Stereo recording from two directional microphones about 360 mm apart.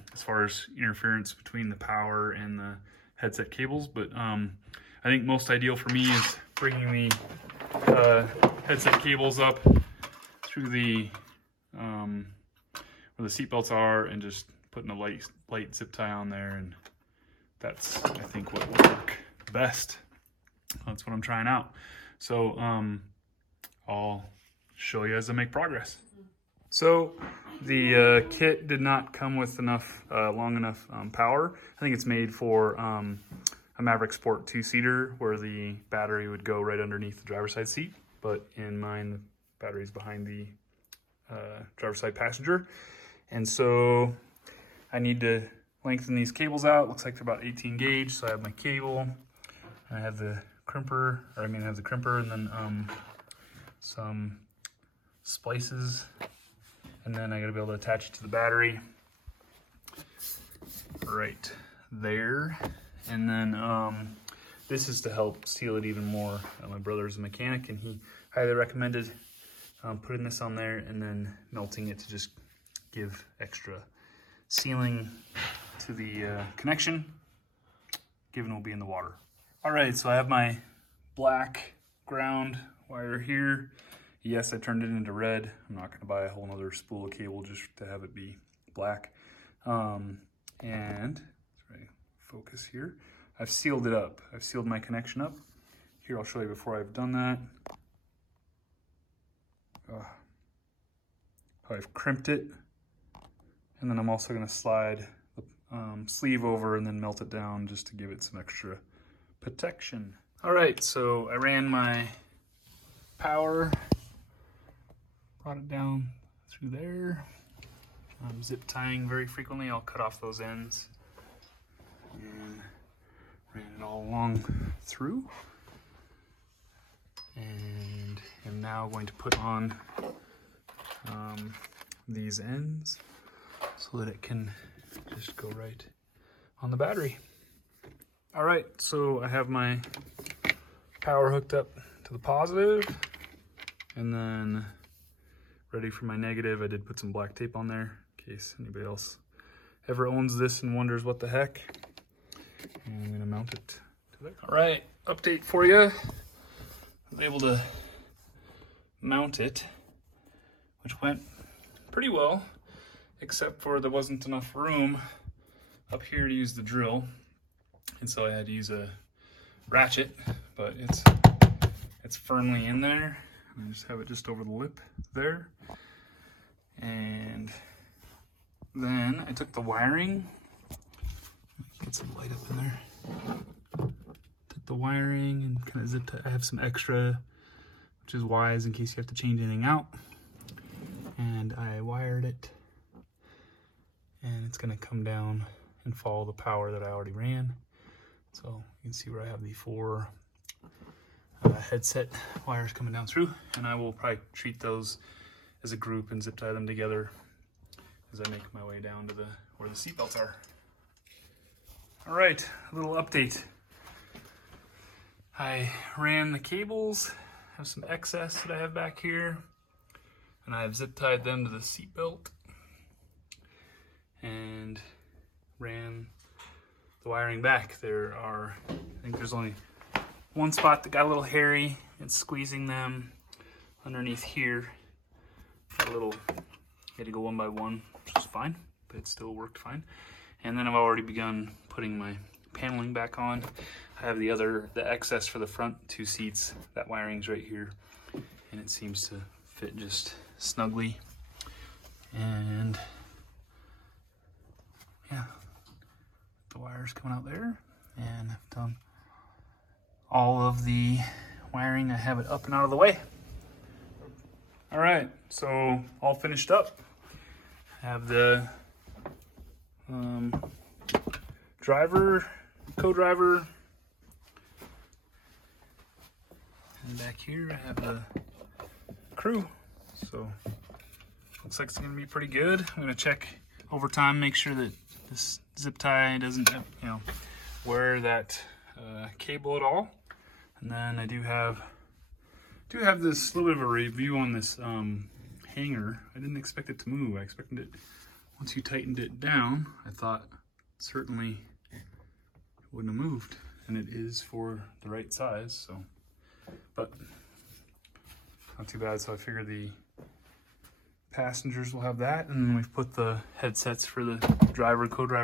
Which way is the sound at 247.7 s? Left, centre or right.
Centre.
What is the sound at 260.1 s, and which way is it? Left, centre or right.
Speech, centre.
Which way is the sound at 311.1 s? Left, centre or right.
Centre.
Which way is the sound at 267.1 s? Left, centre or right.
Centre.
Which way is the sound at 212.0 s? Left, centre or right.
Centre.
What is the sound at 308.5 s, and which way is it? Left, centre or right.
Speech, centre.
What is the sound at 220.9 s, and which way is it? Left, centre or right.
Speech, centre.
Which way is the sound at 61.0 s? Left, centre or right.
Centre.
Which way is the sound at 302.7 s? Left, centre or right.
Centre.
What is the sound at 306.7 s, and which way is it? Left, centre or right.
Speech, centre.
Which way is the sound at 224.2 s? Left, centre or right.
Centre.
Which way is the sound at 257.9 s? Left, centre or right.
Centre.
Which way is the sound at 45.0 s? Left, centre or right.
Centre.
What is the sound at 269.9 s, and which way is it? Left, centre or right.
Speech, centre.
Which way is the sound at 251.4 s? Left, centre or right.
Centre.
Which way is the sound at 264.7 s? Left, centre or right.
Centre.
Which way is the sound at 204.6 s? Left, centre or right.
Centre.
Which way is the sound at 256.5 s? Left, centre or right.
Centre.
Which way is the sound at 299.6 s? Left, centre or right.
Centre.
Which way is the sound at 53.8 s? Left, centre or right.
Centre.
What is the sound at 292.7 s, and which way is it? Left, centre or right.
Speech, centre.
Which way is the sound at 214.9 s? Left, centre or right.
Centre.